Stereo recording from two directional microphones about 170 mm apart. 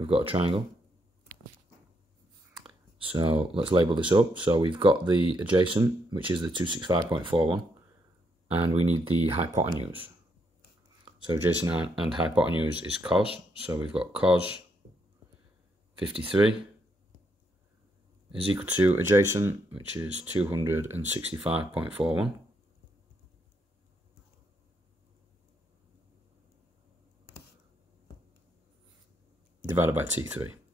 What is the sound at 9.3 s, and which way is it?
Speech, 40° right (ahead or behind).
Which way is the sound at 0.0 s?
30° right (ahead or behind).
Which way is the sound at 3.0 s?
30° right (ahead or behind).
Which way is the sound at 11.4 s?
10° right (ahead or behind).